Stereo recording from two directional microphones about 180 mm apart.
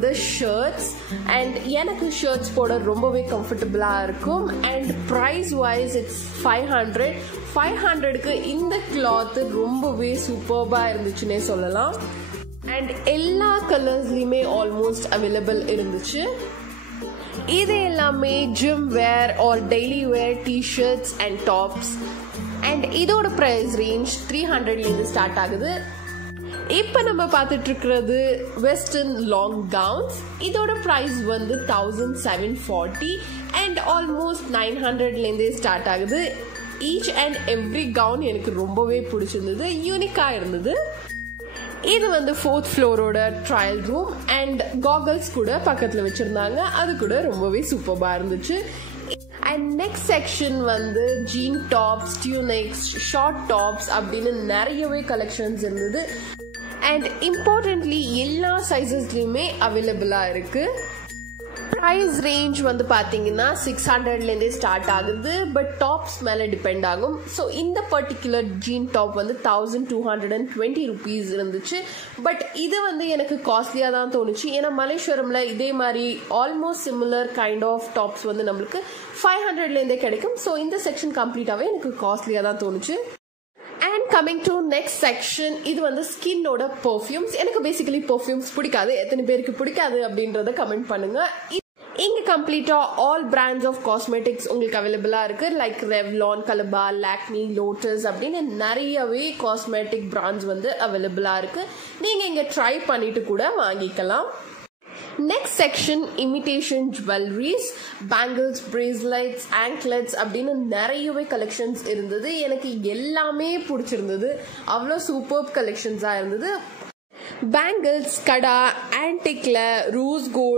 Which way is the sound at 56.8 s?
55° right (ahead or behind).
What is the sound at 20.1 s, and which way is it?
A woman's voice, 45° right (ahead or behind).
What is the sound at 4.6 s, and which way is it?
A woman's voice, 40° right (ahead or behind).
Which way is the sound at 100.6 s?
30° right (ahead or behind).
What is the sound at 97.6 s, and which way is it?
A woman's voice, 25° right (ahead or behind).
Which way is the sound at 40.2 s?
40° right (ahead or behind).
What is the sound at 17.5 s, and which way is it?
Speech, 55° right (ahead or behind).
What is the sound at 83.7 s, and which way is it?
A woman's voice, 55° right (ahead or behind).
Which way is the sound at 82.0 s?
40° right (ahead or behind).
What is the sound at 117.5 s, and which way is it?
A woman's voice, 45° right (ahead or behind).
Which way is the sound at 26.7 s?
50° right (ahead or behind).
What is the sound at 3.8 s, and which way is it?
Speech, 20° right (ahead or behind).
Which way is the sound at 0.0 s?
50° right (ahead or behind).